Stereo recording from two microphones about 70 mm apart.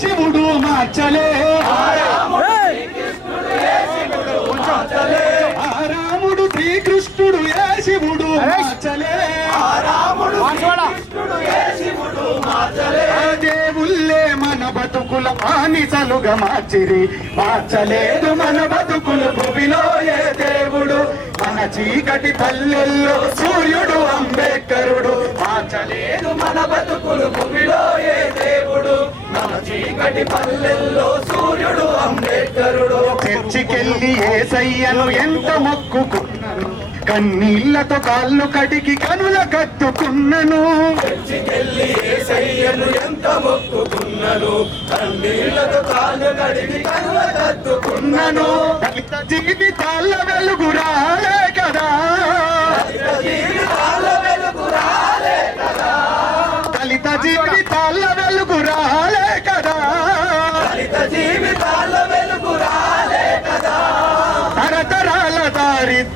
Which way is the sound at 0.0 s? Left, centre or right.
Centre.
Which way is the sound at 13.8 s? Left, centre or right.
Centre.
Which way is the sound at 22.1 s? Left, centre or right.
Centre.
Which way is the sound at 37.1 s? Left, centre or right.
Centre.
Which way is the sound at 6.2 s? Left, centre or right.
Centre.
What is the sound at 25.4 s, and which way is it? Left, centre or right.
Music, centre.